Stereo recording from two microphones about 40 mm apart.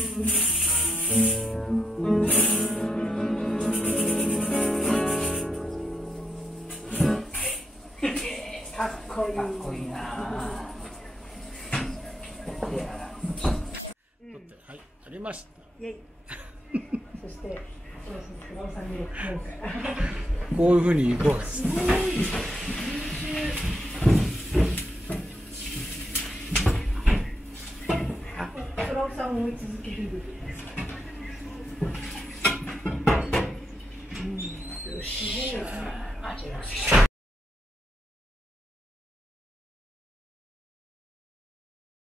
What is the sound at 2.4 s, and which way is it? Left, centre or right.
Music, centre.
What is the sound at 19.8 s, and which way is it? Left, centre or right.
Chuckle, right.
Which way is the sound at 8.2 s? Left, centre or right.
Centre.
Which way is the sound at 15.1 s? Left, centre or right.
Right.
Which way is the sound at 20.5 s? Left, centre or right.
Right.